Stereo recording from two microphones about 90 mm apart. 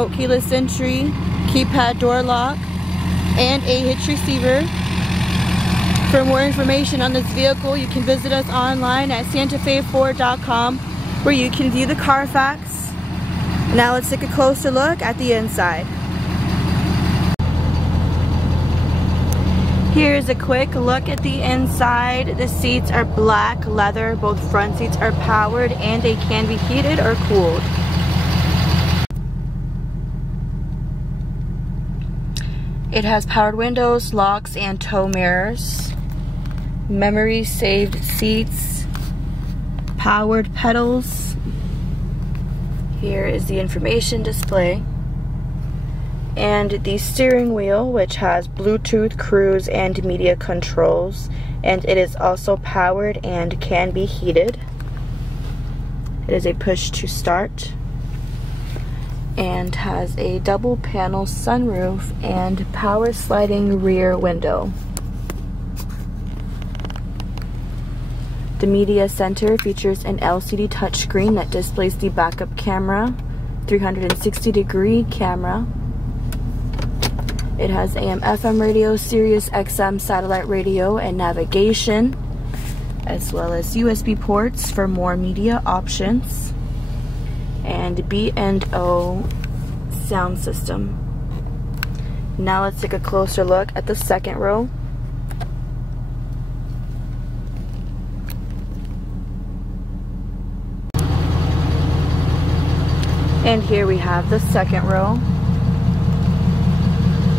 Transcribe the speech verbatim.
Keyless entry, keypad door lock, and a hitch receiver. For more information on this vehicle, you can visit us online at Santa Fe Ford dot com, where you can view the Carfax. Now let's take a closer look at the inside. Here's a quick look at the inside. The seats are black leather. Both front seats are powered and they can be heated or cooled. It has powered windows, locks, and tow mirrors. Memory saved seats. Powered pedals. Here is the information display. And the steering wheel, which has Bluetooth, cruise, and media controls, and it is also powered and can be heated. It is a push to start and has a double panel sunroof and power sliding rear window. The media center features an L C D touchscreen that displays the backup camera, three hundred sixty degree camera. It has A M F M radio, Sirius X M satellite radio, and navigation, as well as U S B ports for more media options, and B and O sound system. Now let's take a closer look at the second row. And here we have the second row.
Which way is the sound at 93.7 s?
15° left (ahead or behind).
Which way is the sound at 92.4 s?
30° left (ahead or behind).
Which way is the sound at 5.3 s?
5° left (ahead or behind).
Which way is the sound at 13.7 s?
30° right (ahead or behind).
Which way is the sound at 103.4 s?
Centre (ahead or behind).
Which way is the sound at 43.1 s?
5° left (ahead or behind).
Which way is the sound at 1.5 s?
Centre (ahead or behind).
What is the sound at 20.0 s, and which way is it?
Speech, 15° left (ahead or behind).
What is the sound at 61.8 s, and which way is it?
Speech, 25° right (ahead or behind).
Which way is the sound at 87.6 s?
15° left (ahead or behind).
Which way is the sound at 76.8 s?
30° left (ahead or behind).